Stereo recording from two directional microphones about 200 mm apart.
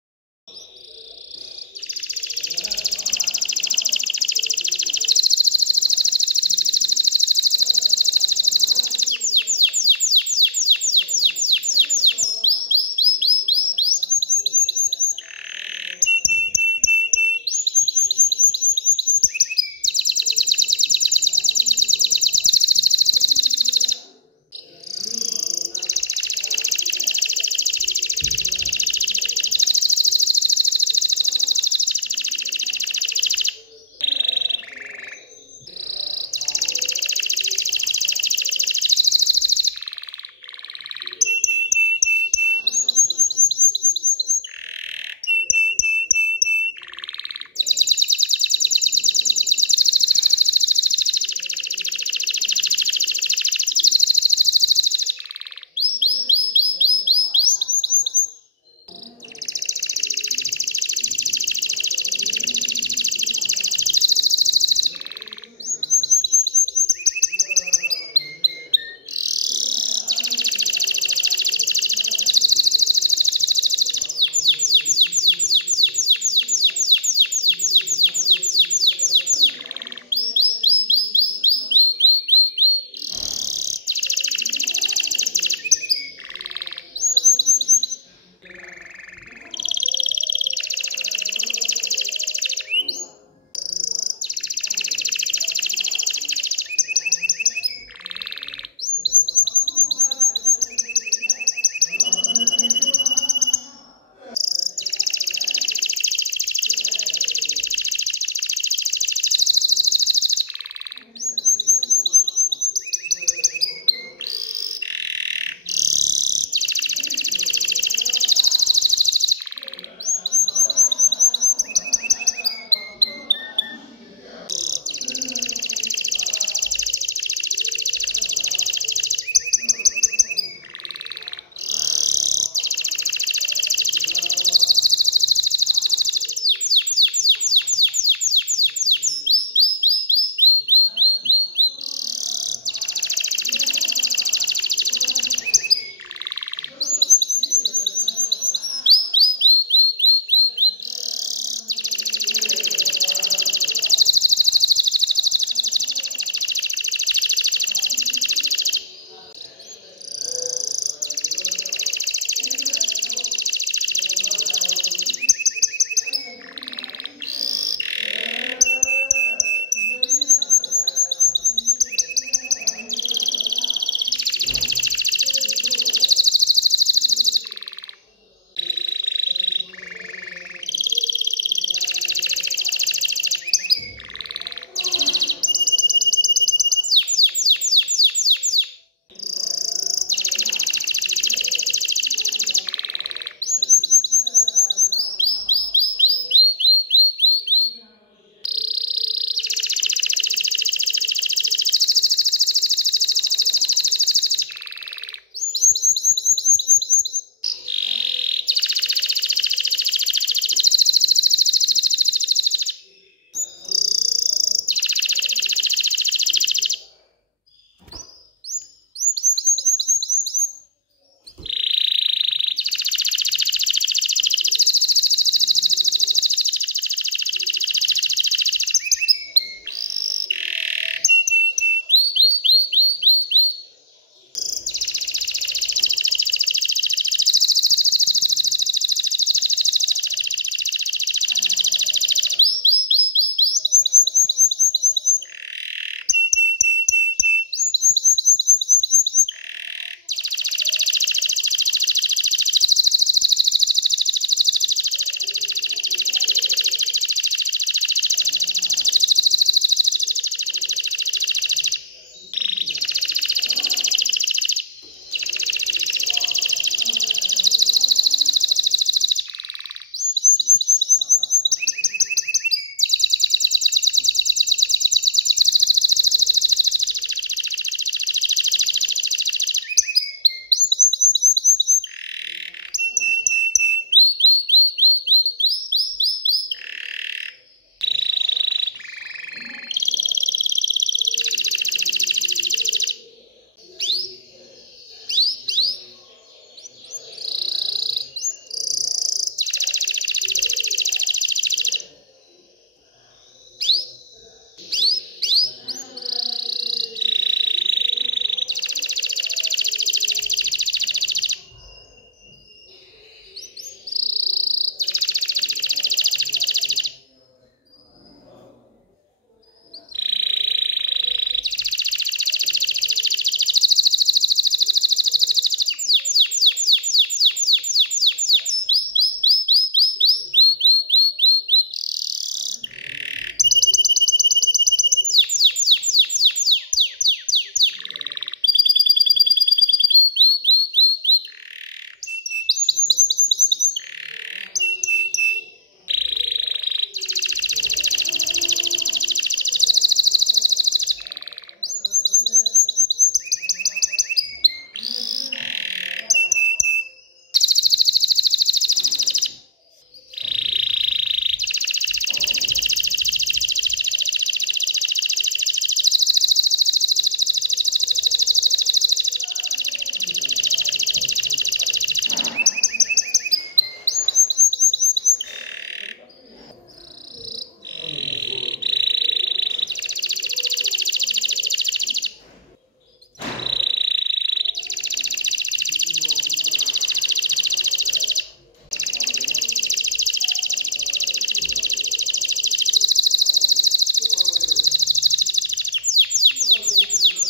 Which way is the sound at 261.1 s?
20° right (ahead or behind).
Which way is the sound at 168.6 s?
60° right (ahead or behind).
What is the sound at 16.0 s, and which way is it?
Music, 25° right (ahead or behind).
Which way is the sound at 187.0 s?
15° right (ahead or behind).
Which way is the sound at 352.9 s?
20° right (ahead or behind).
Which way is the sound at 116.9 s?
15° right (ahead or behind).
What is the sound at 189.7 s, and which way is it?
Bird, 30° right (ahead or behind).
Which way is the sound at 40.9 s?
20° right (ahead or behind).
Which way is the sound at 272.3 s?
15° right (ahead or behind).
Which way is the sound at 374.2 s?
15° right (ahead or behind).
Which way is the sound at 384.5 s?
25° right (ahead or behind).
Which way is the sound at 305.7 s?
20° right (ahead or behind).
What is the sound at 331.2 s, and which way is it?
Bird, 20° right (ahead or behind).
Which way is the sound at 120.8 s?
15° right (ahead or behind).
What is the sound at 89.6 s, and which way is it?
Music, 10° right (ahead or behind).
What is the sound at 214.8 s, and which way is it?
Bird, 10° right (ahead or behind).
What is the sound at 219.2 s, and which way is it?
Chirp, 55° right (ahead or behind).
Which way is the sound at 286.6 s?
10° right (ahead or behind).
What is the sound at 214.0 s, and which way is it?
Cricket, 15° right (ahead or behind).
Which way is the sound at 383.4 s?
20° right (ahead or behind).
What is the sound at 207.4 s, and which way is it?
Frog, 5° right (ahead or behind).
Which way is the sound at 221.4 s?
5° right (ahead or behind).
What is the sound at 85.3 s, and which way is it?
Chirp, 15° right (ahead or behind).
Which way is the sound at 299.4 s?
15° right (ahead or behind).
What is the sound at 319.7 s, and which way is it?
Chirp, 15° right (ahead or behind).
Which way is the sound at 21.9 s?
5° right (ahead or behind).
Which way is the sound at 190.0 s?
15° right (ahead or behind).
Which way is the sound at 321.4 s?
20° right (ahead or behind).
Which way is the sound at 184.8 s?
15° right (ahead or behind).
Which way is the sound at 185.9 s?
20° right (ahead or behind).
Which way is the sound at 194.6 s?
15° left (ahead or behind).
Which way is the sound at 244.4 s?
15° left (ahead or behind).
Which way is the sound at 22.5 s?
10° right (ahead or behind).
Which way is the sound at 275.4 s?
20° right (ahead or behind).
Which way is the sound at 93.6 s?
25° right (ahead or behind).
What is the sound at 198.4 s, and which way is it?
Bird, 5° right (ahead or behind).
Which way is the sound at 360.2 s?
5° right (ahead or behind).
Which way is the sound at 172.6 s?
15° right (ahead or behind).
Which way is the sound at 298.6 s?
20° right (ahead or behind).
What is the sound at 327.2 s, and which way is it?
Bird, 20° right (ahead or behind).